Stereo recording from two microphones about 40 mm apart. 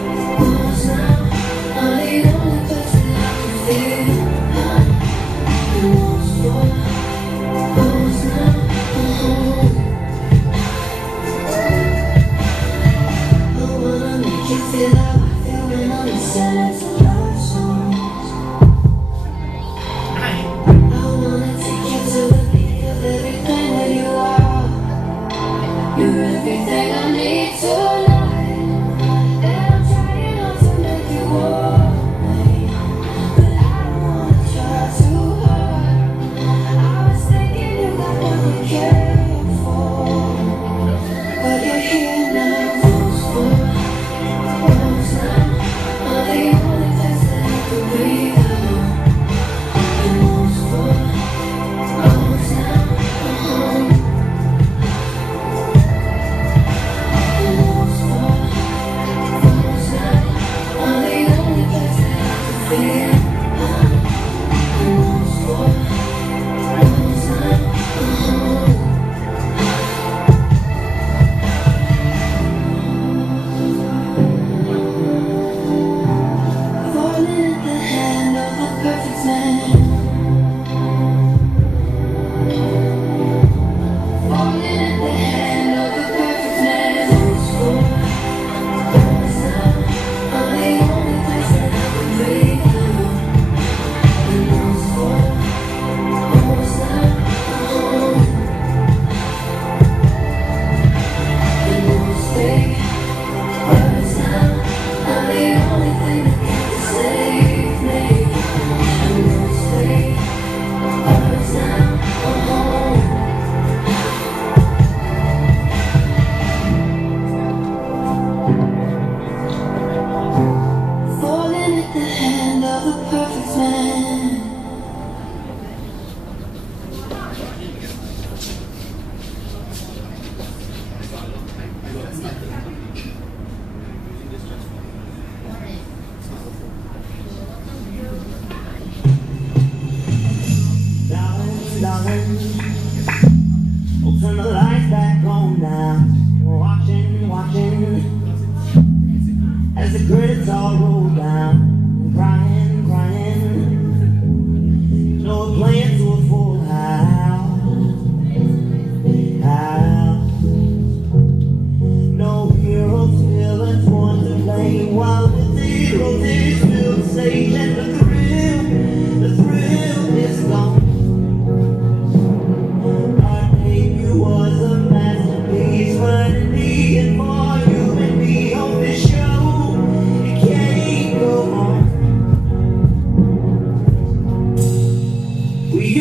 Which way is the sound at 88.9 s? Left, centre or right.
Centre.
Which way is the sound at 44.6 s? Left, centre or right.
Centre.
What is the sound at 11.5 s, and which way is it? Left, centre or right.
Music, centre.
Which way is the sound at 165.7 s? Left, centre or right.
Centre.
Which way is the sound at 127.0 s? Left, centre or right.
Centre.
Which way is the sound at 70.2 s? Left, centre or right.
Centre.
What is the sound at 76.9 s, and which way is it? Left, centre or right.
Music, centre.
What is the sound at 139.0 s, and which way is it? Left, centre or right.
Music, centre.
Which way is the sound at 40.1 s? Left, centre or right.
Centre.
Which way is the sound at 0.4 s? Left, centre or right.
Centre.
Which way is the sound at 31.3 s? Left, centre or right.
Centre.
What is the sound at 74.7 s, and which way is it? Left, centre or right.
Music, centre.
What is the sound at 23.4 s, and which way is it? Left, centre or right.
Music, centre.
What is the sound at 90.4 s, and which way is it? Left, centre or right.
Music, centre.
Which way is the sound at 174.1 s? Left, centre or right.
Centre.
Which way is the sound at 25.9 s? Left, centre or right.
Centre.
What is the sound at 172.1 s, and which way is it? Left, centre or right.
Music, centre.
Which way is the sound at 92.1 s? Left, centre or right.
Centre.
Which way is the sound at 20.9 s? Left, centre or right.
Centre.